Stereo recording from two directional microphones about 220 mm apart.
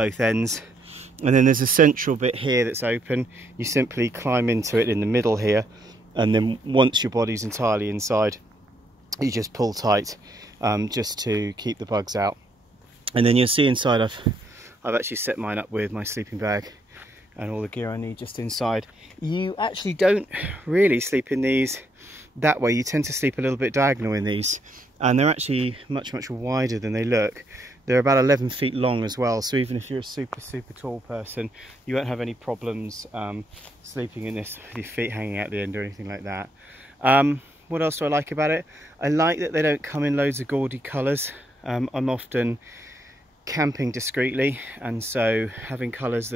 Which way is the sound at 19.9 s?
Centre (ahead or behind).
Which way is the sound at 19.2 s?
20° left (ahead or behind).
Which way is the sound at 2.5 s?
10° right (ahead or behind).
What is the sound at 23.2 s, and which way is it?
Speech, 10° right (ahead or behind).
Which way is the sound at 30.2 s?
5° right (ahead or behind).